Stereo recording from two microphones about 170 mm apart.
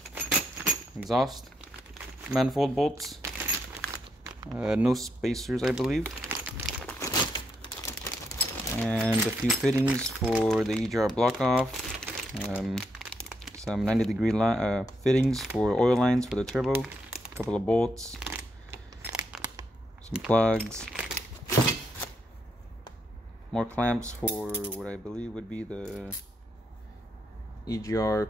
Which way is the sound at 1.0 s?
Centre (ahead or behind).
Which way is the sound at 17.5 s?
5° left (ahead or behind).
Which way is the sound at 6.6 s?
15° right (ahead or behind).